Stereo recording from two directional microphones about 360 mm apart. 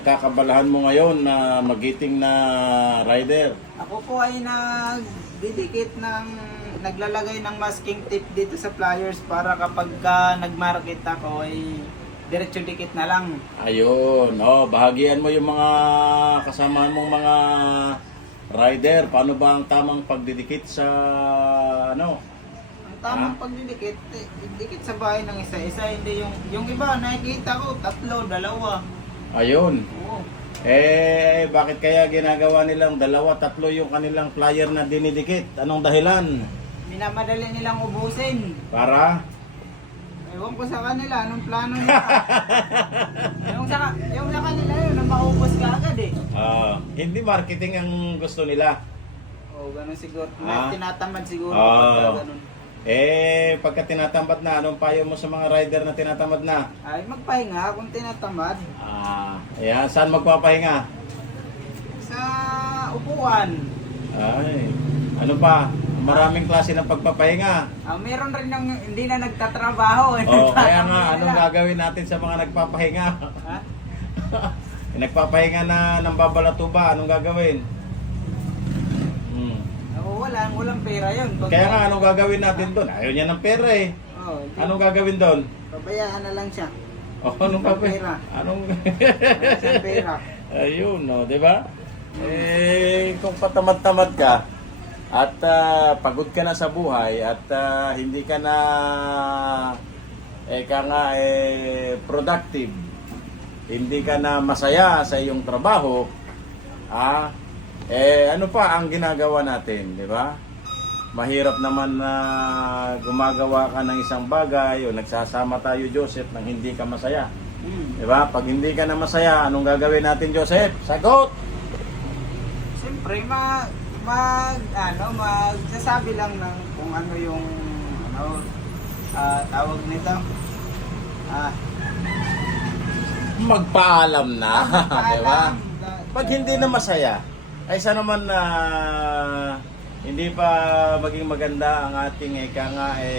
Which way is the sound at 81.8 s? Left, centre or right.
Left.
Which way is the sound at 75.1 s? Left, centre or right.
Left.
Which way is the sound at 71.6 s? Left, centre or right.
Left.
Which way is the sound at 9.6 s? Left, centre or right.
Centre.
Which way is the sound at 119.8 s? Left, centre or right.
Centre.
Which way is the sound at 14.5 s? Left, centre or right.
Left.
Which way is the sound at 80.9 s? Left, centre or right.
Centre.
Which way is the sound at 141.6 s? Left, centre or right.
Centre.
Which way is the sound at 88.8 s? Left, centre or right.
Left.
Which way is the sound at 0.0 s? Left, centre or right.
Left.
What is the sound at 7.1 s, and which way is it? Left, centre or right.
Speech, centre.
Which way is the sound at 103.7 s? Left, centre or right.
Centre.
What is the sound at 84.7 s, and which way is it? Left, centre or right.
A man's voice, left.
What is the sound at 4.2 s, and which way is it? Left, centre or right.
Speech, centre.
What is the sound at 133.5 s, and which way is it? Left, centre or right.
A man's voice, centre.